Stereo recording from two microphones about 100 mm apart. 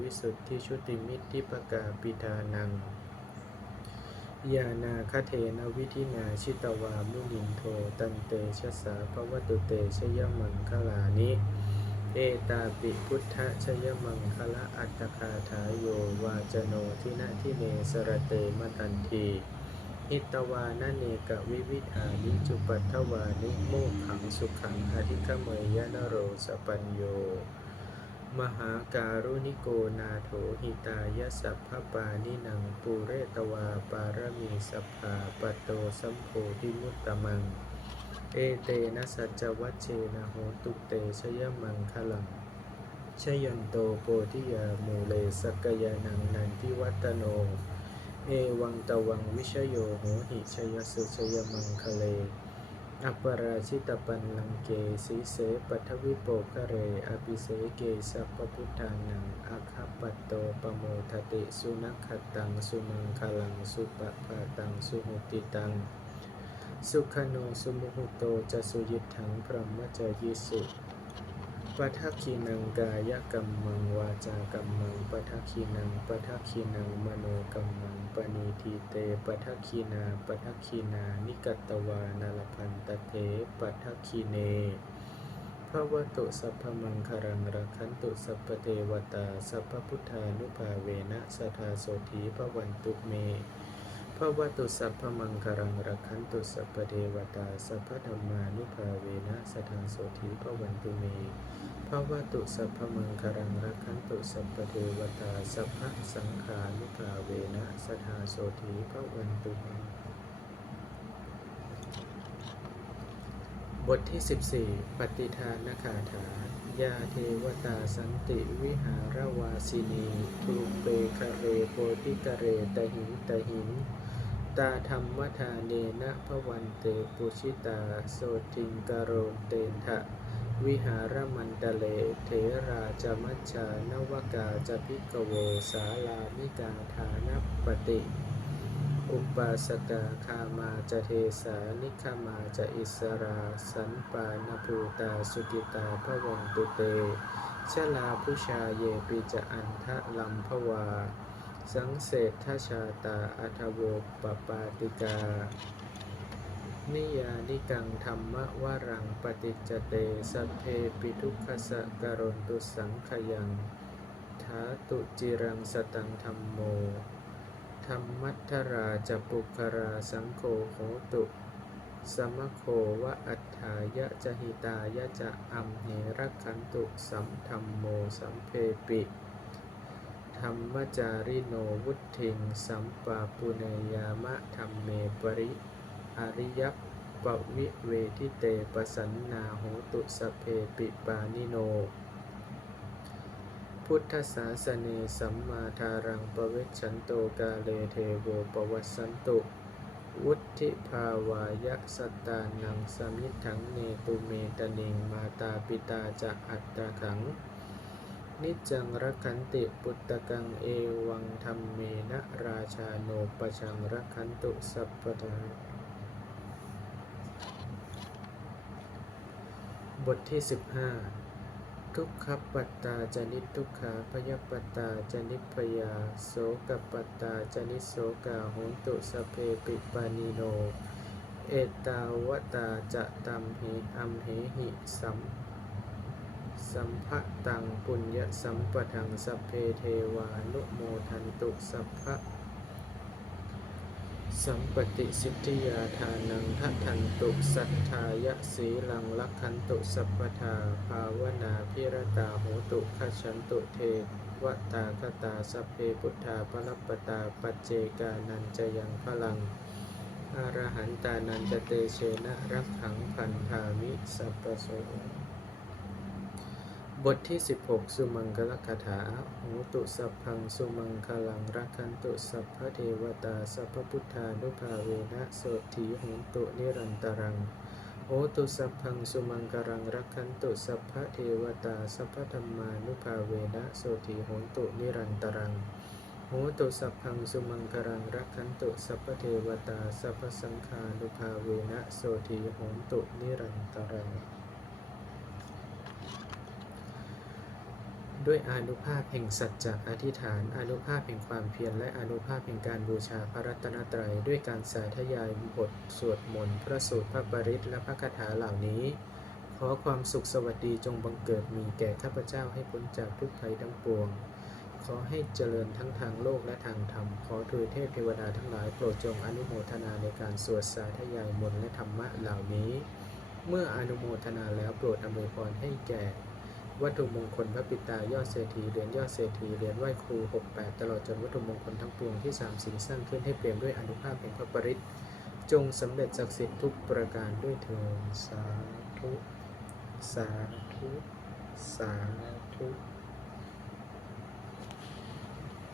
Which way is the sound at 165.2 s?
30° right (ahead or behind).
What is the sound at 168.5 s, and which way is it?
Speech, 30° right (ahead or behind).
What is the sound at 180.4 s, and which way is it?
Speech, 30° right (ahead or behind).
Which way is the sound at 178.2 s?
30° right (ahead or behind).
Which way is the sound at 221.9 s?
35° right (ahead or behind).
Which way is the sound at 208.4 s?
30° right (ahead or behind).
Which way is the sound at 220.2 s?
35° right (ahead or behind).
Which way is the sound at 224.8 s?
30° right (ahead or behind).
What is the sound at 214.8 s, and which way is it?
Speech, 20° right (ahead or behind).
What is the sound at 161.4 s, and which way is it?
Speech, 30° right (ahead or behind).